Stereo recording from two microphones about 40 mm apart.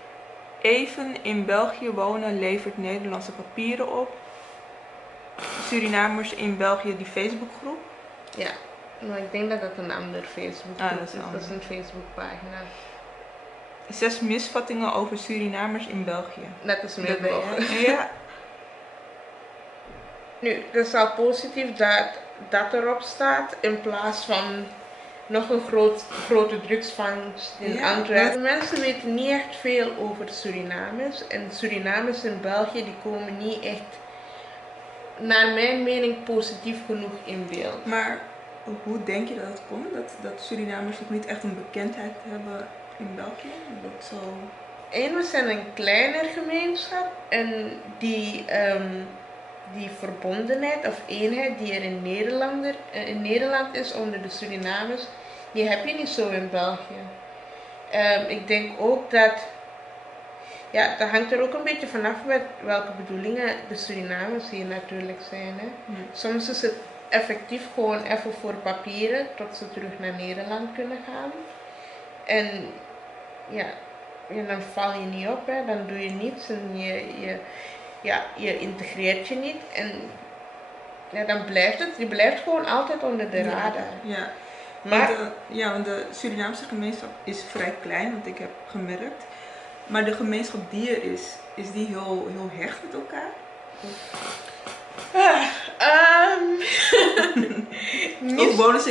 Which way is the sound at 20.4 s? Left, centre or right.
Centre.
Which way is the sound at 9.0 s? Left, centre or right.
Centre.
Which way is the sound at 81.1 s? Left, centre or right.
Centre.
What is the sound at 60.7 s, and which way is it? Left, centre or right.
A woman's voice, centre.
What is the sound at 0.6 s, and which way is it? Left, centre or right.
Speech, centre.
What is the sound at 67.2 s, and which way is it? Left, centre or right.
A woman's voice, centre.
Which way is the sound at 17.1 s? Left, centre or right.
Centre.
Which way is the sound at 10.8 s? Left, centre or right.
Centre.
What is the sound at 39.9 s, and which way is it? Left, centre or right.
Speech, centre.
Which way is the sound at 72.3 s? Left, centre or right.
Centre.